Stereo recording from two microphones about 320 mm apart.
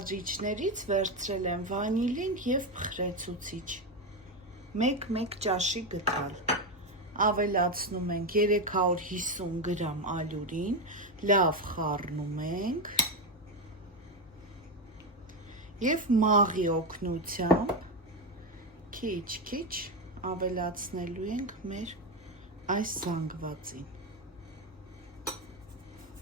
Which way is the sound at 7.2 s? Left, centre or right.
Right.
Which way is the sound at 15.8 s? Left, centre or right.
Right.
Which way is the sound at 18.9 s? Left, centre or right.
Right.